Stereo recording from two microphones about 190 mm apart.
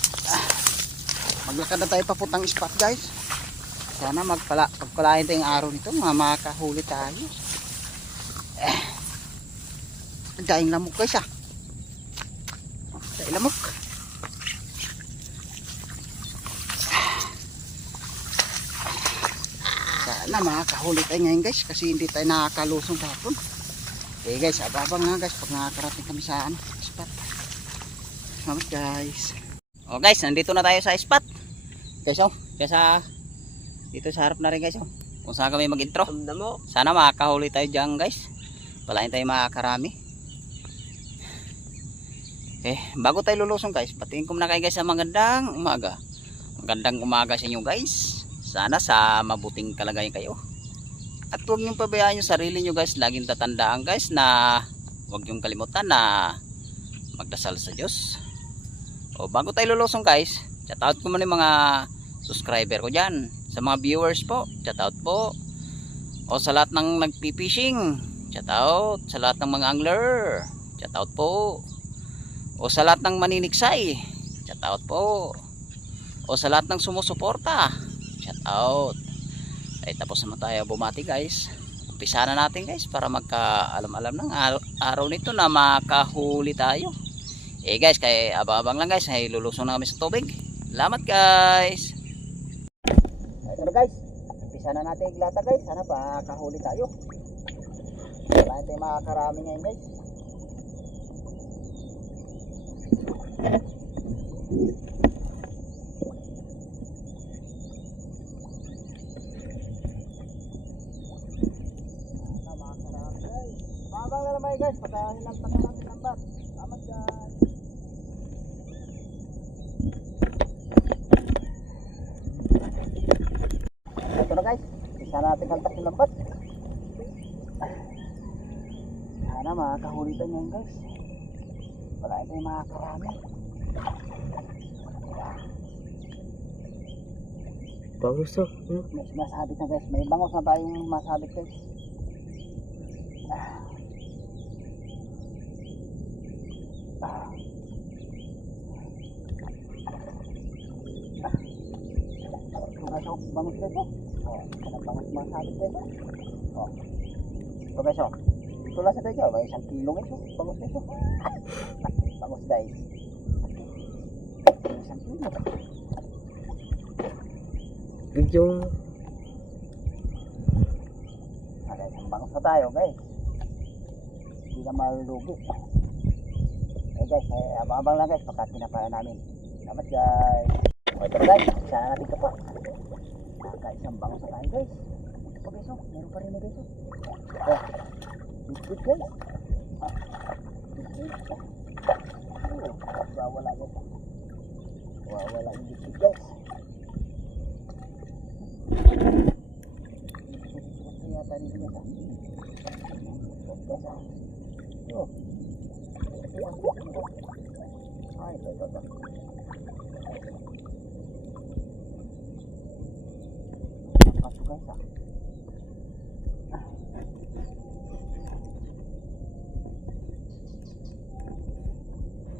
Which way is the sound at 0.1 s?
10° right (ahead or behind).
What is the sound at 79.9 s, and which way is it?
Speech, 5° right (ahead or behind).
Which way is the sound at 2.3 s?
Centre (ahead or behind).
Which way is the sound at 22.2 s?
Centre (ahead or behind).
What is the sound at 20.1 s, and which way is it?
Sheep, 15° right (ahead or behind).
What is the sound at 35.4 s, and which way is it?
Speech, 10° right (ahead or behind).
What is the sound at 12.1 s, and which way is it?
Walk, 5° right (ahead or behind).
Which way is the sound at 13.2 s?
5° right (ahead or behind).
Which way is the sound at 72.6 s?
5° right (ahead or behind).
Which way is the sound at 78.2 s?
5° right (ahead or behind).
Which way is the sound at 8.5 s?
Centre (ahead or behind).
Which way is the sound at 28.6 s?
Centre (ahead or behind).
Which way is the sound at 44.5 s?
10° right (ahead or behind).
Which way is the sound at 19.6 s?
30° left (ahead or behind).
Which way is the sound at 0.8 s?
15° right (ahead or behind).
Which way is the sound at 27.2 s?
Centre (ahead or behind).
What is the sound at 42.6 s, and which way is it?
Speech, 5° right (ahead or behind).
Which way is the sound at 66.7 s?
5° right (ahead or behind).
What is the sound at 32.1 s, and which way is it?
Speech, 30° right (ahead or behind).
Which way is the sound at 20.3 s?
5° right (ahead or behind).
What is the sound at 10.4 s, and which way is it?
Speech, centre (ahead or behind).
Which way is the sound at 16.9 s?
Centre (ahead or behind).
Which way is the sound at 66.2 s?
5° right (ahead or behind).